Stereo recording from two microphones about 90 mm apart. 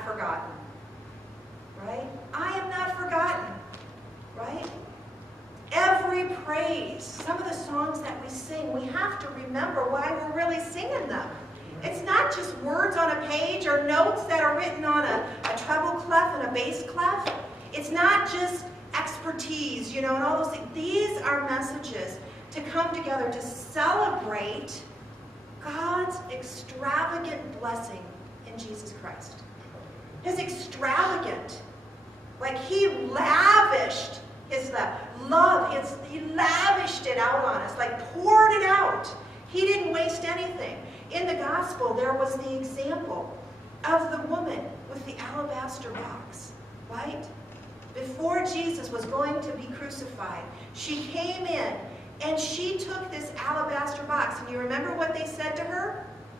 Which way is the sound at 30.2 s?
5° right (ahead or behind).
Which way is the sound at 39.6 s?
5° right (ahead or behind).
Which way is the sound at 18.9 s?
5° right (ahead or behind).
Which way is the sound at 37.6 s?
5° right (ahead or behind).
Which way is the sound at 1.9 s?
5° right (ahead or behind).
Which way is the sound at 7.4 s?
5° right (ahead or behind).